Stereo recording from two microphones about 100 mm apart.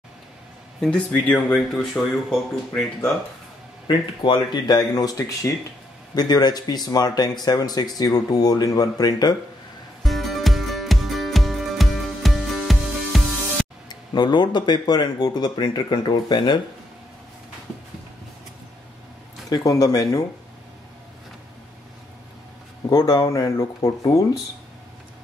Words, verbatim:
In this video I am going to show you how to print the print quality diagnostic sheet with your H P SmartTank seven six zero two all-in-one printer. Now load the paper and go to the printer control panel. Click on the menu. Go down and look for tools.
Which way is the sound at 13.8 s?
45° left (ahead or behind).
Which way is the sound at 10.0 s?
Centre (ahead or behind).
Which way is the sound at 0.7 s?
15° left (ahead or behind).